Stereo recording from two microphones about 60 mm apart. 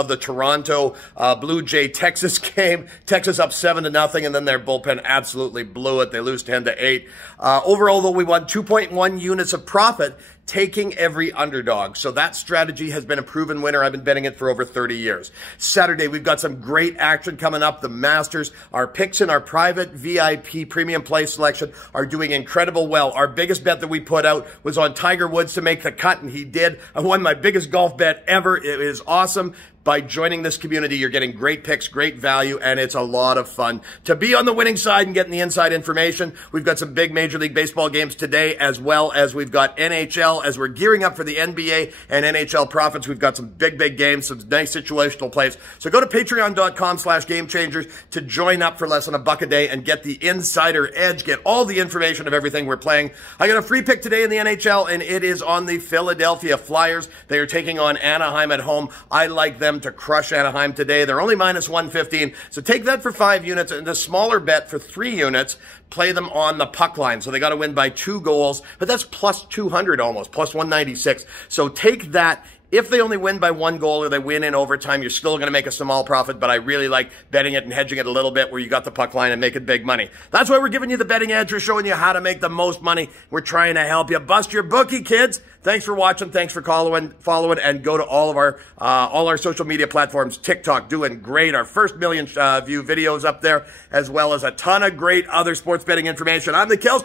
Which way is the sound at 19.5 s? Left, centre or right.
Right.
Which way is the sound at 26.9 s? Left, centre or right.
Right.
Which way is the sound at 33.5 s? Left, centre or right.
Right.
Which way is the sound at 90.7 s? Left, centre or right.
Right.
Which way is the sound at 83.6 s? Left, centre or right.
Right.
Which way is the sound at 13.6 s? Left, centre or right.
Right.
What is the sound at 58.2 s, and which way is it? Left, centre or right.
A man's voice, right.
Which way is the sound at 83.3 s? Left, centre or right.
Right.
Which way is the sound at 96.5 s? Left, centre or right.
Right.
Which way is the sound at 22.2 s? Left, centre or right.
Right.